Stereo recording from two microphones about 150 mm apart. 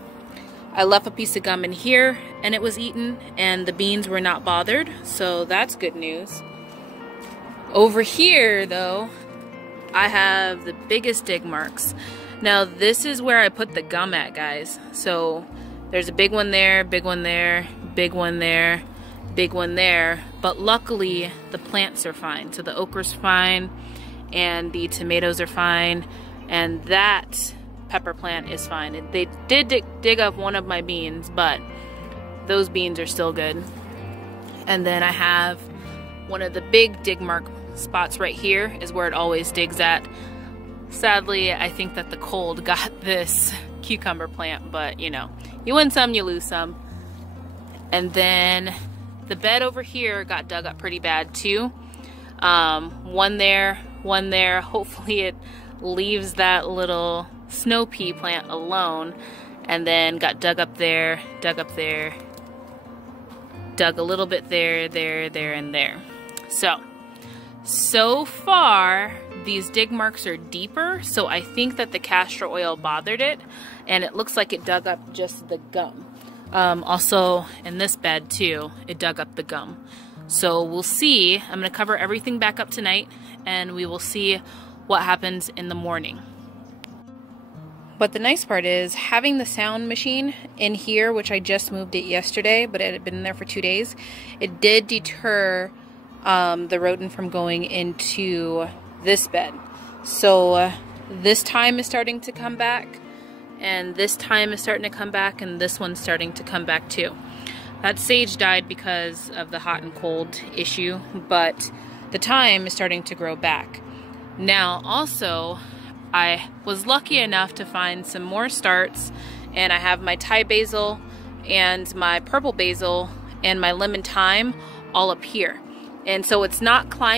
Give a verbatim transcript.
I left a piece of gum in here and it was eaten, and the beans were not bothered, so that's good news. Over here though, I have the biggest dig marks. Now this is where I put the gum at, guys. So there's a big one there, big one there, big one there, big one there, but luckily the plants are fine. So the okra's fine and the tomatoes are fine, and that pepper plant is fine. They did dig, dig up one of my beans, but those beans are still good. And then I have one of the big dig mark spots right here is where it always digs at. Sadly, I think that the cold got this cucumber plant, but you know, you win some, you lose some. And then the bed over here got dug up pretty bad too. Um, one there, one there. Hopefully it leaves that little snow pea plant alone. And then got dug up there, dug up there, dug a little bit there, there, there, and there. So, so far, these dig marks are deeper, so I think that the castor oil bothered it, and it looks like it dug up just the gum. Um, also, in this bed too, it dug up the gum. So we'll see. I'm going to cover everything back up tonight, and we will see what happens in the morning. But the nice part is having the sound machine in here, which I just moved it yesterday, but it had been there for two days. It did deter um, the rodent from going into this bed. So uh, this time is starting to come back, and this time is starting to come back, and this one's starting to come back too. That sage died because of the hot and cold issue, but the thyme is starting to grow back. Now also, I was lucky enough to find some more starts, and I have my Thai basil and my purple basil and my lemon thyme all up here. And so it's not climbing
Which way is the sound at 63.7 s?
Centre (ahead or behind).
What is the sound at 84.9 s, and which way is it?
A woman's voice, centre (ahead or behind).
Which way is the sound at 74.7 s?
15° right (ahead or behind).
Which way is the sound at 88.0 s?
5° left (ahead or behind).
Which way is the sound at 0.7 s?
Centre (ahead or behind).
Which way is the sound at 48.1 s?
20° right (ahead or behind).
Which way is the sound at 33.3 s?
15° right (ahead or behind).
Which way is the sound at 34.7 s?
15° right (ahead or behind).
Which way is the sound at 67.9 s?
Centre (ahead or behind).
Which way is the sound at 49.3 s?
10° right (ahead or behind).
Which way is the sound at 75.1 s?
35° right (ahead or behind).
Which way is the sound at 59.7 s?
Centre (ahead or behind).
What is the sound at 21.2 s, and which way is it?
Speech, 5° left (ahead or behind).